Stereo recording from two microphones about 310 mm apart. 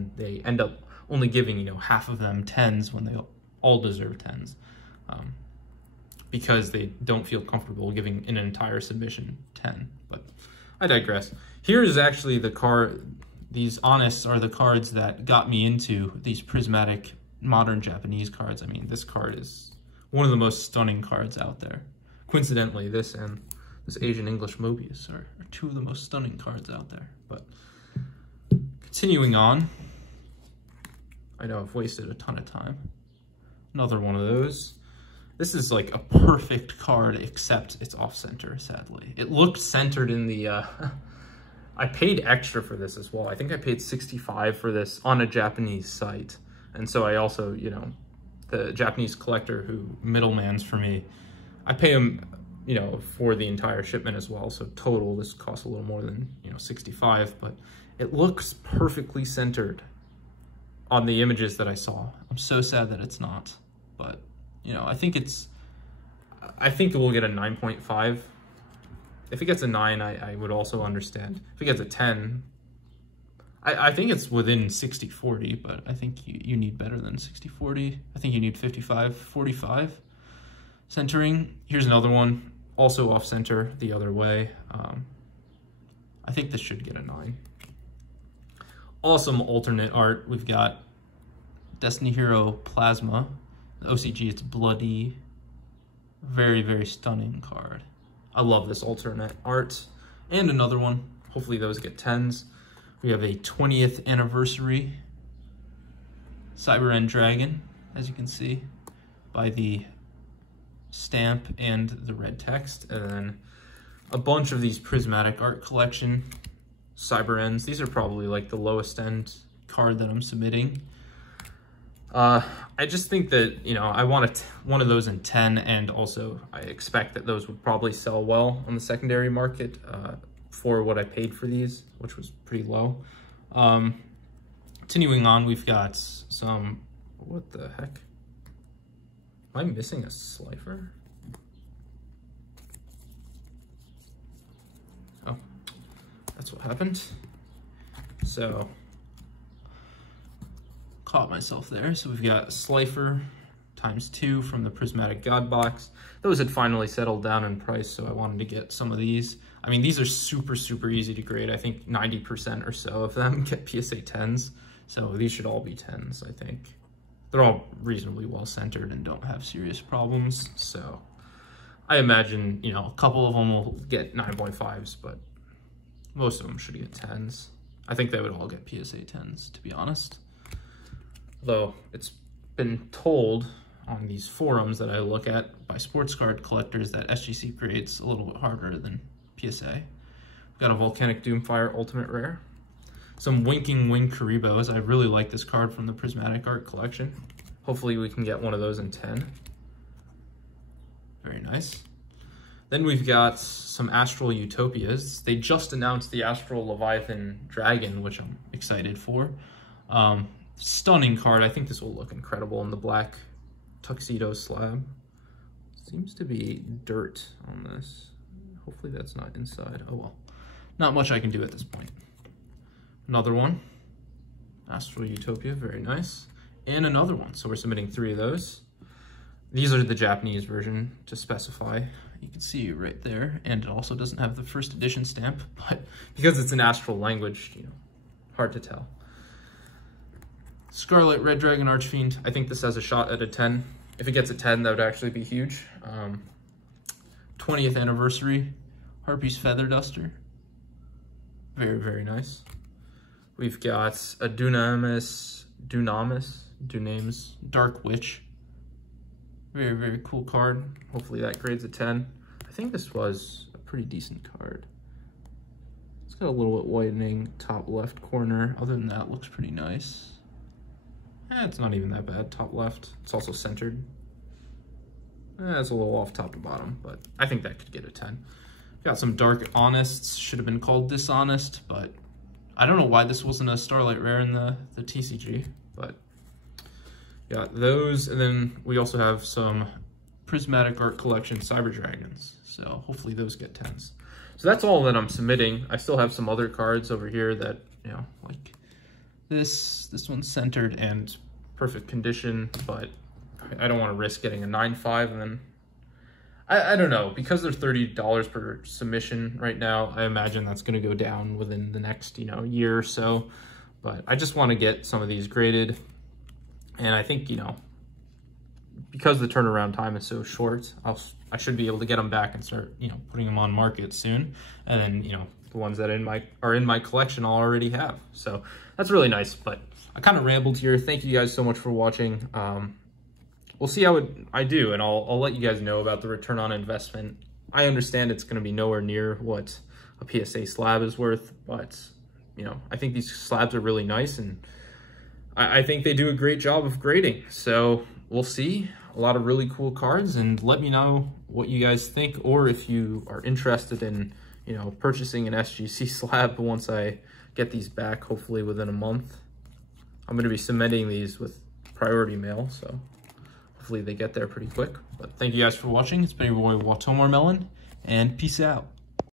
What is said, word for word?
they end up only giving, you know, half of them tens when they all deserve tens, um, because they don't feel comfortable giving an entire submission ten. But I digress. Here is actually the card. These Honest are the cards that got me into these prismatic modern Japanese cards. I mean, this card is one of the most stunning cards out there. Coincidentally, this and this Asian English Mobius are, are two of the most stunning cards out there. But continuing on, I know I've wasted a ton of time. Another one of those. This is like a perfect card, except it's off-center, sadly. It looked centered in the... Uh, I paid extra for this as well. I think I paid sixty-five for this on a Japanese site. And so I also, you know, the Japanese collector who middlemans for me, I pay him, you know, for the entire shipment as well. So total, this costs a little more than, you know, sixty-five, but it looks perfectly centered on the images that I saw. I'm so sad that it's not, but, you know, I think it's, I think it will get a nine point five. If it gets a nine, I, I would also understand. If it gets a ten, I, I think it's within sixty forty, but I think you, you need better than sixty forty. I think you need fifty-five forty-five centering. Here's another one, also off center the other way. Um, I think this should get a nine. Awesome alternate art. We've got Destiny Hero Plasma. The O C G, it's bloody. Very, very stunning card. I love this alternate art. And another one. Hopefully those get tens. We have a twentieth anniversary Cyber End Dragon, as you can see, by the stamp and the red text. And then a bunch of these prismatic art collection Cyber Ends. These are probably like the lowest end card that I'm submitting. Uh, I just think that, you know, I want a one of those in ten, and also I expect that those would probably sell well on the secondary market uh, for what I paid for these, which was pretty low. Um, continuing on, we've got some, what the heck? Am I missing a Slifer? Oh, that's what happened. So... caught myself there. So we've got Slifer times two from the Prismatic God box. Those had finally settled down in price, so I wanted to get some of these. I mean, these are super, super easy to grade. I think ninety percent or so of them get P S A tens. So these should all be tens, I think. They're all reasonably well centered and don't have serious problems. So I imagine, you know, a couple of them will get nine point fives, but most of them should get tens. I think they would all get P S A tens, to be honest. Though it's been told on these forums that I look at by sports card collectors that S G C grades a little bit harder than P S A. We've got a Volcanic Doomfire Ultimate Rare. Some Winking Winkaribos. I really like this card from the Prismatic Art collection. Hopefully we can get one of those in ten. Very nice. Then we've got some Astral Utopias. They just announced the Astral Leviathan Dragon, which I'm excited for. Um, stunning card. I think this will look incredible in the black tuxedo slab. Seems to be dirt on this. Hopefully that's not inside. Oh well. Not much I can do at this point. Another one. Astral Utopia, very nice. And another one. So we're submitting three of those. These are the Japanese version to specify. You can see right there, and it also doesn't have the first edition stamp, but because it's an astral language, you know, hard to tell. Scarlet Red Dragon Archfiend. I think this has a shot at a ten. If it gets a ten, that would actually be huge. Um, twentieth anniversary Harpy's Feather Duster. Very, very nice. We've got a Dunamis, Dunamis, Dunamis Dark Witch. Very, very cool card. Hopefully that grades a ten. I think this was a pretty decent card. It's got a little bit whitening top left corner. Other than that, it looks pretty nice. Eh, it's not even that bad, top left. It's also centered. Eh, it's a little off top to bottom, but I think that could get a ten. Got some Dark Honests. Should have been called Dishonest, but I don't know why this wasn't a Starlight Rare in the, the T C G, but got those, and then we also have some Prismatic Art Collection Cyber Dragons, so hopefully those get tens. So that's all that I'm submitting. I still have some other cards over here that, you know, like this, this one's centered and perfect condition, but I don't want to risk getting a nine five, and then, I, I don't know, because they're thirty dollars per submission right now, I imagine that's going to go down within the next, you know, year or so, but I just want to get some of these graded. And I think, you know, because the turnaround time is so short, I'll, I should be able to get them back and start, you know, putting them on market soon. And then, you know, the ones that in my, are in my collection I'll already have. So that's really nice. But I kind of rambled here. Thank you guys so much for watching. Um, we'll see how it, I do, and I'll, I'll let you guys know about the return on investment. I understand it's going to be nowhere near what a P S A slab is worth, but, you know, I think these slabs are really nice, and I think they do a great job of grading. So we'll see. A lot of really cool cards, and let me know what you guys think, or if you are interested in, you know, purchasing an S G C slab once I get these back, hopefully within a month. I'm going to be submitting these with priority mail, so hopefully they get there pretty quick. But thank you guys for watching. It's been your boy Watomar Melon, and peace out.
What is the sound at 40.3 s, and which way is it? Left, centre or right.
Speech, centre.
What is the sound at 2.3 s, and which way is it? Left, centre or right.
Speech, left.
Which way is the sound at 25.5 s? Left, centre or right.
Centre.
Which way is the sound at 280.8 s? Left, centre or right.
Centre.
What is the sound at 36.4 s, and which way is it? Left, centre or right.
Speech, left.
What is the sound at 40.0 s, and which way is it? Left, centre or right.
Speech, centre.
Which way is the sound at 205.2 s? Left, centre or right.
Left.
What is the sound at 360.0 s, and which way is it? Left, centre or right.
Speech, centre.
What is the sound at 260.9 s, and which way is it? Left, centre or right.
Speech, centre.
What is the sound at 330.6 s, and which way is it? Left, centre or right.
Speech, centre.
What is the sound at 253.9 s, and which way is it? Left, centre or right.
Speech, centre.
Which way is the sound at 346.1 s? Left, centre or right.
Centre.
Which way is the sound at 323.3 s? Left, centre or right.
Left.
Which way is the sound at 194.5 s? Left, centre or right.
Centre.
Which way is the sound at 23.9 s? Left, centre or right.
Centre.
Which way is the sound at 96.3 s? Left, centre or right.
Centre.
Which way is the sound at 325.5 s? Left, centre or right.
Centre.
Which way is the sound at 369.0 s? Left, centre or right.
Centre.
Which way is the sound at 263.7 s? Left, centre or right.
Centre.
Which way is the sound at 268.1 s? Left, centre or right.
Centre.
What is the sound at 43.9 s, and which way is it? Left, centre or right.
Speech, centre.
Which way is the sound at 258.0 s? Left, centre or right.
Centre.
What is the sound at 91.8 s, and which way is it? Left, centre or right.
Speech, centre.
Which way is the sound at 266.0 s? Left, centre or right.
Centre.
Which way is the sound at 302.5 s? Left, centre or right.
Centre.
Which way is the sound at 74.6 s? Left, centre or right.
Left.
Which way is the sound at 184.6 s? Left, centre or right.
Centre.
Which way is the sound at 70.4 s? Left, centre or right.
Centre.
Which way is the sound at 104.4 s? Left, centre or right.
Centre.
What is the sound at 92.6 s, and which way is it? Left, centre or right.
Speech, centre.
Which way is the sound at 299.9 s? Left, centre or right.
Centre.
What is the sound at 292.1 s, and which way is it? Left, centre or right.
Speech, left.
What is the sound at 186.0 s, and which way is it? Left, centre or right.
Speech, left.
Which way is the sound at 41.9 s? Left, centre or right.
Centre.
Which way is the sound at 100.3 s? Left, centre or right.
Centre.